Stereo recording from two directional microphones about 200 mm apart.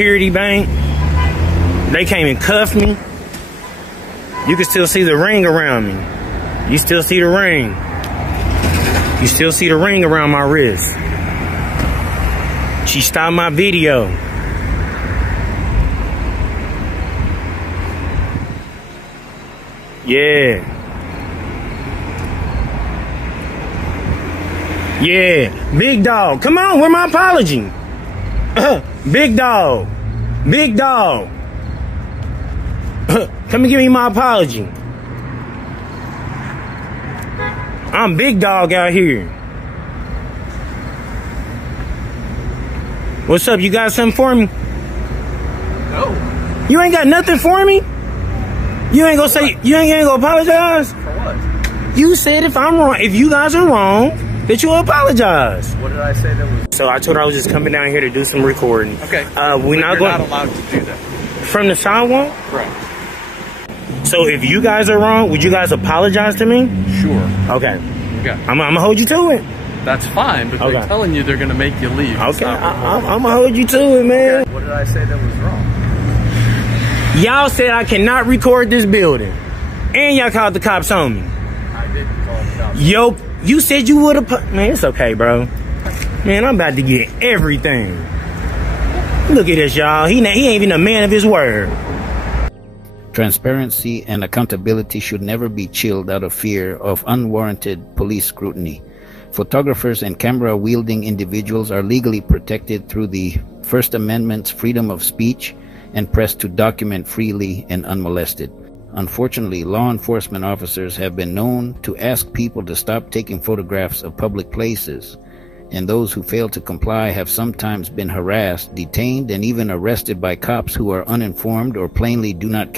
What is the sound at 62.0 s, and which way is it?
Speech, 10° right (ahead or behind).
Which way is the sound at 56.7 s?
15° right (ahead or behind).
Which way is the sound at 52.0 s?
15° right (ahead or behind).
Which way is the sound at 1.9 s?
Centre (ahead or behind).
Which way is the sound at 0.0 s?
Centre (ahead or behind).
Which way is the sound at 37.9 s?
10° right (ahead or behind).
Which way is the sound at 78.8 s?
15° right (ahead or behind).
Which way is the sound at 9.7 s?
5° right (ahead or behind).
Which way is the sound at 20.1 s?
10° right (ahead or behind).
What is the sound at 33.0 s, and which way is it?
A man's voice, centre (ahead or behind).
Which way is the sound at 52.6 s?
Centre (ahead or behind).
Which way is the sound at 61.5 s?
Centre (ahead or behind).